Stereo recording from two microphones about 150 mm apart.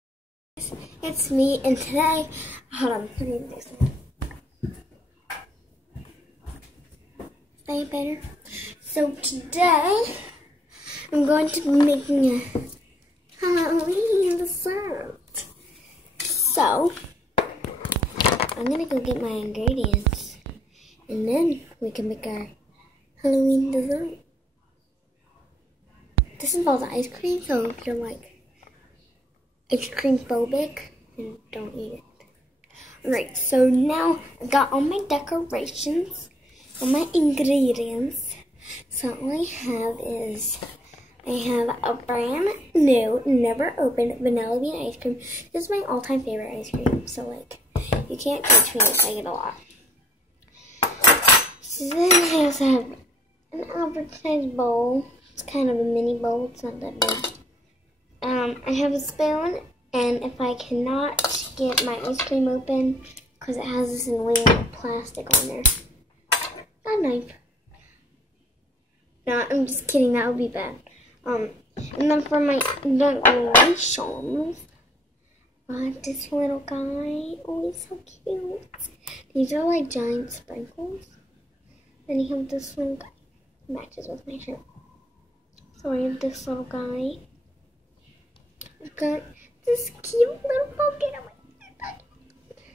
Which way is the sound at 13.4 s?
20° right (ahead or behind).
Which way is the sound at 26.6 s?
15° right (ahead or behind).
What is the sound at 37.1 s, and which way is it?
A woman's voice, 5° right (ahead or behind).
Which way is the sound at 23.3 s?
15° right (ahead or behind).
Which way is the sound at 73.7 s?
50° left (ahead or behind).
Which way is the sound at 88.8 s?
10° right (ahead or behind).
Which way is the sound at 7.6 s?
15° right (ahead or behind).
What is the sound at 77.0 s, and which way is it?
A child's voice, 5° left (ahead or behind).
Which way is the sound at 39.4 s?
50° left (ahead or behind).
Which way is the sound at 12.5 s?
30° left (ahead or behind).